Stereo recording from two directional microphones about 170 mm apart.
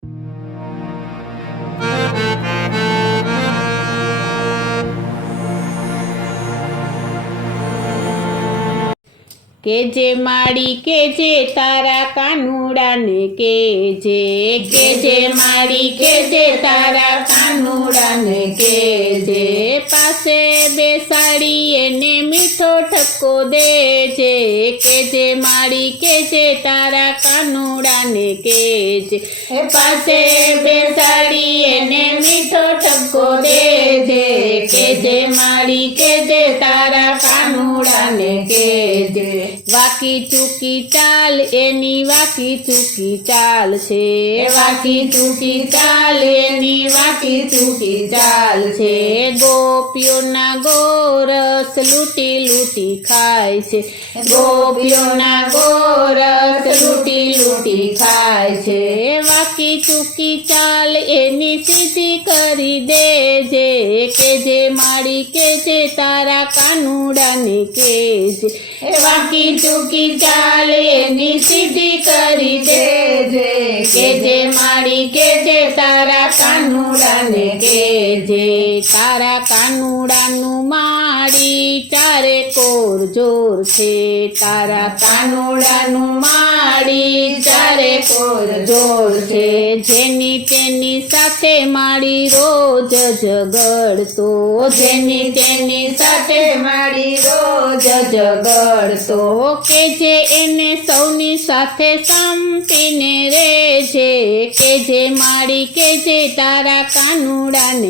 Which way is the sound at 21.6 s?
30° left (ahead or behind).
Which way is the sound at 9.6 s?
30° left (ahead or behind).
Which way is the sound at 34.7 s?
30° left (ahead or behind).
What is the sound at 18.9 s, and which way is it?
Music, 30° left (ahead or behind).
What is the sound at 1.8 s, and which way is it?
Accordion, centre (ahead or behind).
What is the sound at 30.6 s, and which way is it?
Child singing, 30° left (ahead or behind).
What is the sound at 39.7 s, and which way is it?
Child singing, 30° left (ahead or behind).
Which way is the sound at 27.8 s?
30° left (ahead or behind).